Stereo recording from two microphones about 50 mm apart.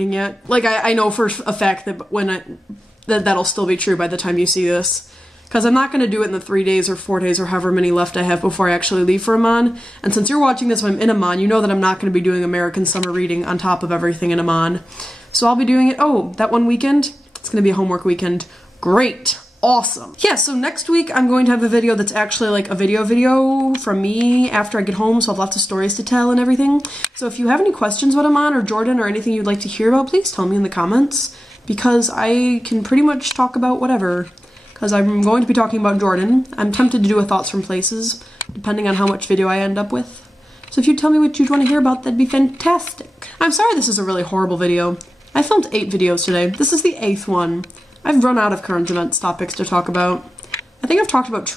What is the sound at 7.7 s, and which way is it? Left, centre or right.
Speech, centre.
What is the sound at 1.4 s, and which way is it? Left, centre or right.
Speech, centre.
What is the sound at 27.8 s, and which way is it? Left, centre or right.
Speech, left.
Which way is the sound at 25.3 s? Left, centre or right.
Centre.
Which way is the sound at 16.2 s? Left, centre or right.
Centre.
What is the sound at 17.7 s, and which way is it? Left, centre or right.
Speech, left.